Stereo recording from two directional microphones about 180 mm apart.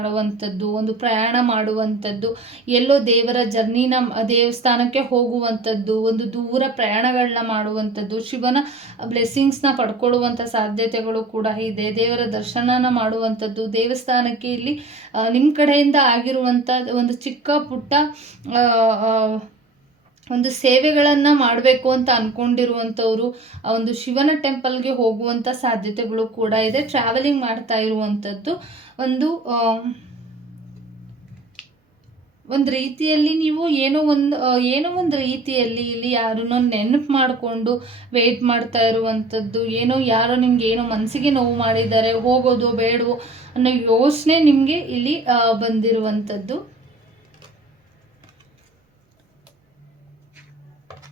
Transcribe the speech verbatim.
ಮಾಡುವಂಥದ್ದು, ಒಂದು ಪ್ರಯಾಣ ಮಾಡುವಂಥದ್ದು, ಎಲ್ಲೋ ದೇವರ ಜರ್ನಿನ ದೇವಸ್ಥಾನಕ್ಕೆ ಹೋಗುವಂಥದ್ದು, ಒಂದು ದೂರ ಪ್ರಯಾಣಗಳನ್ನ ಮಾಡುವಂಥದ್ದು, ಶಿವನ ಬ್ಲೆಸ್ಸಿಂಗ್ಸ್ನ ಪಡ್ಕೊಳ್ಳುವಂಥ ಸಾಧ್ಯತೆಗಳು ಕೂಡ ಇದೆ. ದೇವರ ದರ್ಶನನ ಮಾಡುವಂಥದ್ದು, ದೇವಸ್ಥಾನಕ್ಕೆ ಇಲ್ಲಿ ನಿಮ್ಮ ಕಡೆಯಿಂದ ಆಗಿರುವಂಥ ಒಂದು ಚಿಕ್ಕ ಪುಟ್ಟ ಒಂದು ಸೇವೆಗಳನ್ನು ಮಾಡಬೇಕು ಅಂತ ಅಂದ್ಕೊಂಡಿರುವಂಥವ್ರು ಒಂದು ಶಿವನ ಟೆಂಪಲ್ಗೆ ಹೋಗುವಂಥ ಸಾಧ್ಯತೆಗಳು ಕೂಡ ಇದೆ. ಟ್ರಾವೆಲಿಂಗ್ ಮಾಡ್ತಾ ಇರುವಂಥದ್ದು ಒಂದು ಒಂದು ರೀತಿಯಲ್ಲಿ ನೀವು ಏನೋ ಒಂದು ಏನೋ ಒಂದು ರೀತಿಯಲ್ಲಿ ಇಲ್ಲಿ ಯಾರನ್ನೋ ನೆನಪು ಮಾಡಿಕೊಂಡು ವೆಯ್ಟ್ ಮಾಡ್ತಾ ಇರುವಂಥದ್ದು, ಏನೋ ಯಾರೋ ನಿಮ್ಗೆ ಏನೋ ಮನಸ್ಸಿಗೆ ನೋವು ಮಾಡಿದ್ದಾರೆ, ಹೋಗೋದು ಬೇಡವೋ ಅನ್ನೋ ಯೋಚನೆ ನಿಮಗೆ ಇಲ್ಲಿ ಬಂದಿರುವಂಥದ್ದು.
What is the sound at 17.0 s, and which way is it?
Speech, 35° right (ahead or behind).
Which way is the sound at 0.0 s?
30° right (ahead or behind).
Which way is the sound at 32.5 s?
35° right (ahead or behind).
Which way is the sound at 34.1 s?
30° right (ahead or behind).